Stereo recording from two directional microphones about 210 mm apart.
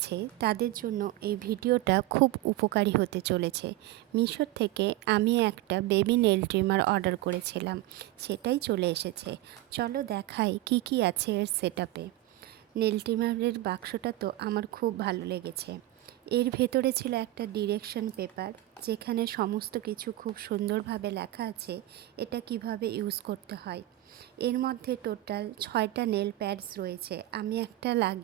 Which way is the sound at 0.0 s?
50° right (ahead or behind).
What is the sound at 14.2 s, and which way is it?
A woman's voice, 45° right (ahead or behind).